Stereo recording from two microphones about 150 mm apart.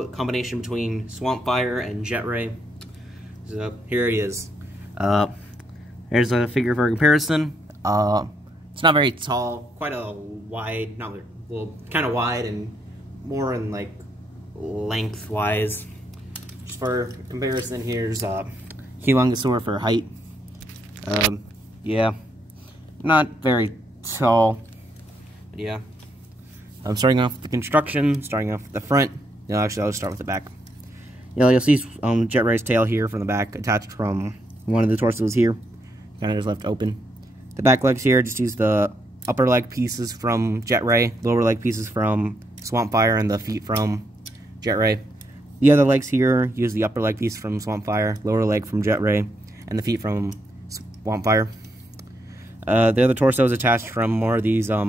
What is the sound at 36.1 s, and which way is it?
Speech, 30° right (ahead or behind).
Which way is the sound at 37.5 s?
20° right (ahead or behind).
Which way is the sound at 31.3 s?
5° right (ahead or behind).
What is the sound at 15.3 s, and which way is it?
Speech, 15° left (ahead or behind).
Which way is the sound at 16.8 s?
25° right (ahead or behind).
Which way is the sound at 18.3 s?
15° right (ahead or behind).